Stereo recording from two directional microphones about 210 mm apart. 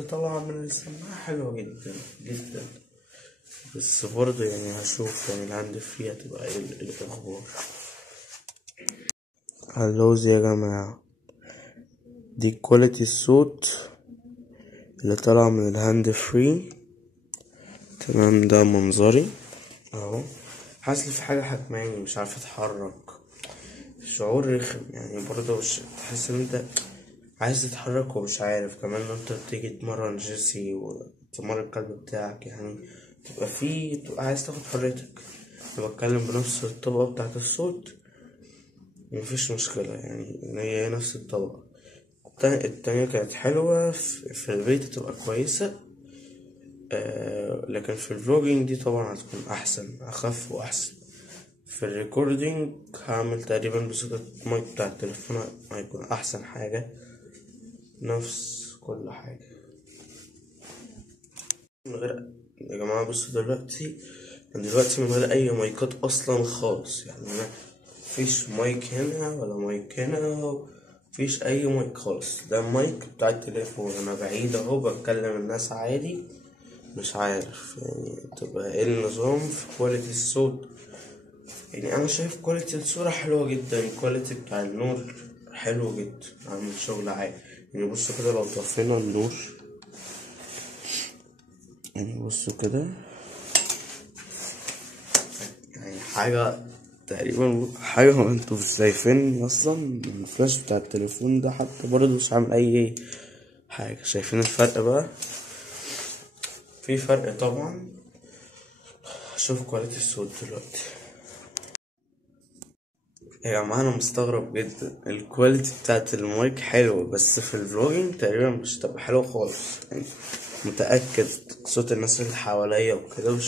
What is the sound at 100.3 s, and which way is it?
Speech, 25° right (ahead or behind).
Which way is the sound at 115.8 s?
Centre (ahead or behind).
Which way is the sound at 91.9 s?
35° right (ahead or behind).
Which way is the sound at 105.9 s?
Centre (ahead or behind).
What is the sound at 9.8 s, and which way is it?
Speech, 20° left (ahead or behind).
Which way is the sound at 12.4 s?
20° left (ahead or behind).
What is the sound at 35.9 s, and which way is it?
Speech, 5° right (ahead or behind).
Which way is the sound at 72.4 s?
10° left (ahead or behind).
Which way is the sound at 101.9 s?
25° right (ahead or behind).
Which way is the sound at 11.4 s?
20° left (ahead or behind).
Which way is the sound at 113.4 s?
Centre (ahead or behind).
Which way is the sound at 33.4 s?
10° left (ahead or behind).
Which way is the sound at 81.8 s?
5° right (ahead or behind).